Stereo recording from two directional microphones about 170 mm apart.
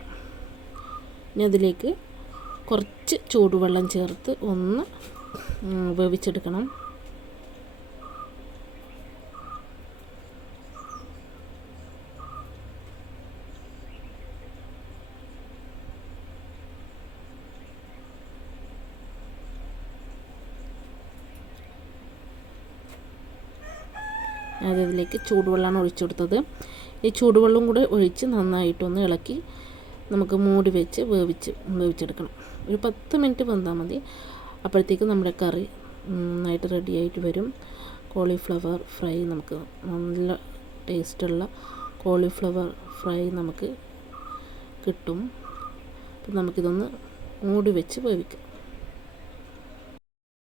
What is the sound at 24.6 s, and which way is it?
Speech, 35° right (ahead or behind).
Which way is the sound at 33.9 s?
30° right (ahead or behind).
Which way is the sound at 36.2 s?
20° right (ahead or behind).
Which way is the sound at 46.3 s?
25° right (ahead or behind).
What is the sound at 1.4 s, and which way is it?
Speech, 30° right (ahead or behind).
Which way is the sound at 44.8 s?
30° right (ahead or behind).